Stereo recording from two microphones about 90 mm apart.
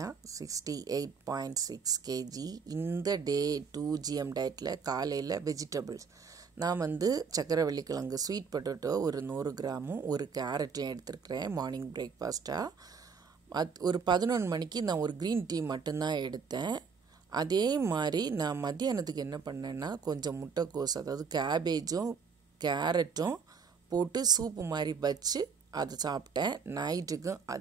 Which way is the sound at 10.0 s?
45° right (ahead or behind).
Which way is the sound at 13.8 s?
55° right (ahead or behind).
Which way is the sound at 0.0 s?
40° right (ahead or behind).